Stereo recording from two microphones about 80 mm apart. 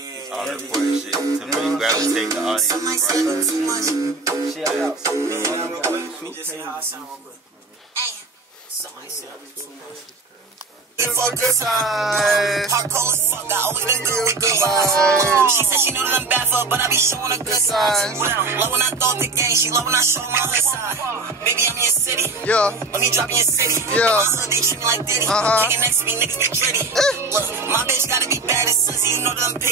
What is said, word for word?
All that important shit to really gravitate the audience, right? Shit, I got me just say how I sound real quick. Somebody said I'm too much. For good time. Hardcore as fuck, I always been good with good vibes. She said she knew that I'm bad for her, but I be showing her good signs. Love when I throw the game, she love when I show my hood side. Baby, I'm in your city. Yeah. Let me drop in your city. Yeah. My hood, they treat me like Diddy. Uh-huh. Kicking next to me, niggas be gritty. Look, my bitch gotta be bad as Susie, you know that I'm picky.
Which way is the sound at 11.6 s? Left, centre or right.
Centre.